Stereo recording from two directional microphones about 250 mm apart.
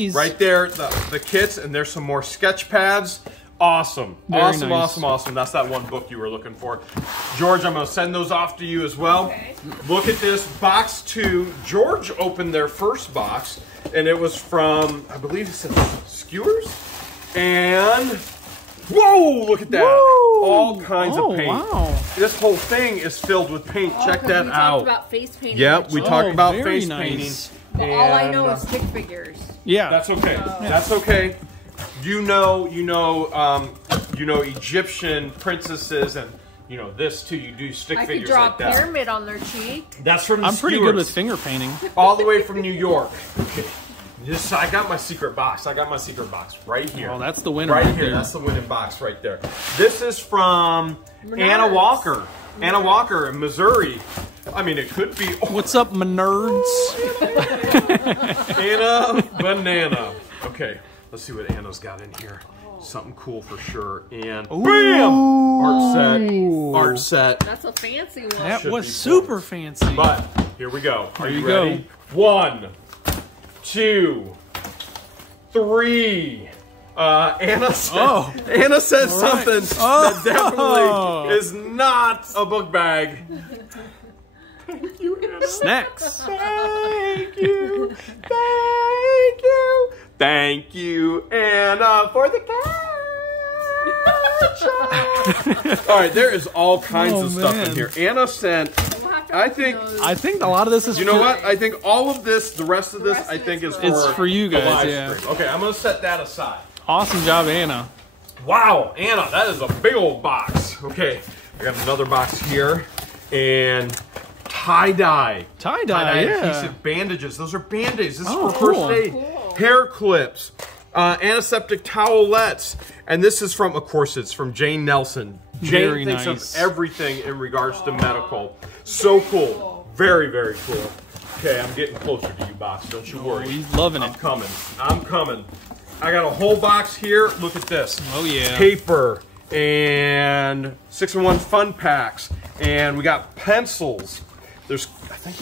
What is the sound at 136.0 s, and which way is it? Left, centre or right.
Speech, centre.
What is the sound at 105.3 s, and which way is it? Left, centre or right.
Speech, centre.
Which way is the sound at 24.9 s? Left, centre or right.
Left.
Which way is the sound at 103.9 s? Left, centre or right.
Centre.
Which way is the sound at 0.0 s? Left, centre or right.
Centre.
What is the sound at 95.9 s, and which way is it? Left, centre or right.
Speech, centre.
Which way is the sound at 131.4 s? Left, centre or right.
Centre.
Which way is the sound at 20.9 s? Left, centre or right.
Centre.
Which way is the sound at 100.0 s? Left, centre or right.
Centre.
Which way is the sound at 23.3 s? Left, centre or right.
Centre.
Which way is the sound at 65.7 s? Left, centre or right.
Centre.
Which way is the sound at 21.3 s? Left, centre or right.
Centre.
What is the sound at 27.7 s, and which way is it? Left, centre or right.
Speech, left.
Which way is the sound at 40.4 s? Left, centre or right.
Centre.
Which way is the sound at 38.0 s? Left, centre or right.
Left.